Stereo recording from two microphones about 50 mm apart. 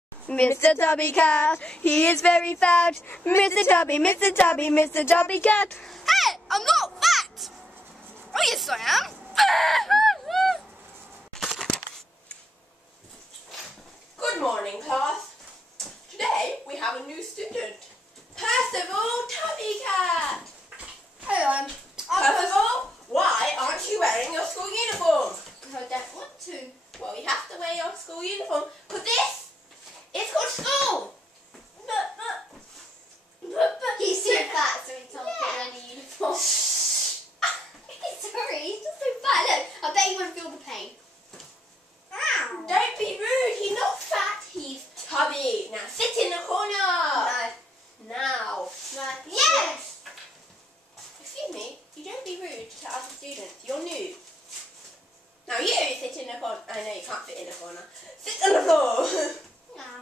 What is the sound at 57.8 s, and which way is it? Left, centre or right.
Chuckle, centre.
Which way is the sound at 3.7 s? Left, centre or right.
Left.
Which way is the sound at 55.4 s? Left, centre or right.
Centre.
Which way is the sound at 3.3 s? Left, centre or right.
Left.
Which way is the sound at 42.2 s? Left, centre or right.
Centre.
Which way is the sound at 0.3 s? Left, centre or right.
Left.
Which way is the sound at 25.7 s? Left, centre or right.
Centre.